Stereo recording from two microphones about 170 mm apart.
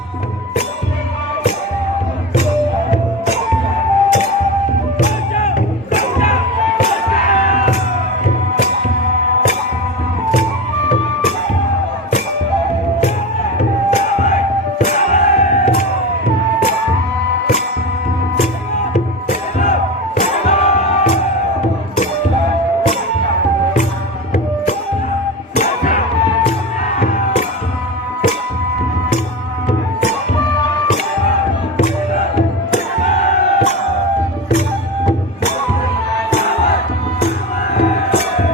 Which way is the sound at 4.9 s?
45° left (ahead or behind).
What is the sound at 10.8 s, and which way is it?
Music, 35° left (ahead or behind).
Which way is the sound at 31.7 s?
45° left (ahead or behind).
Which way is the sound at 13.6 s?
45° left (ahead or behind).